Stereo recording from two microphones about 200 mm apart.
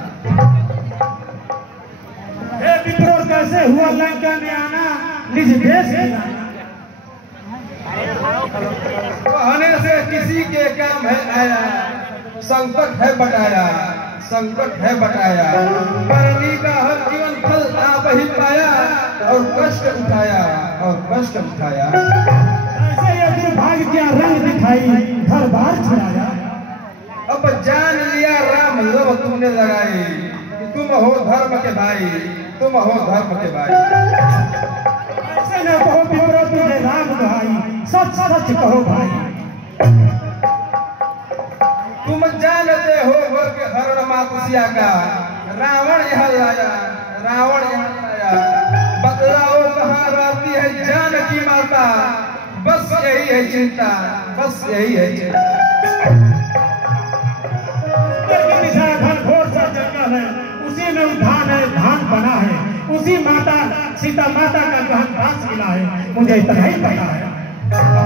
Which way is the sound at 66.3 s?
50° right (ahead or behind).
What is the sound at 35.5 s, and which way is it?
A man's voice, 55° right (ahead or behind).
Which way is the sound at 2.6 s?
55° right (ahead or behind).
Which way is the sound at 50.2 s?
55° right (ahead or behind).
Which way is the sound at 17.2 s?
55° right (ahead or behind).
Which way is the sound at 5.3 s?
55° right (ahead or behind).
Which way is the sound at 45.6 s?
55° right (ahead or behind).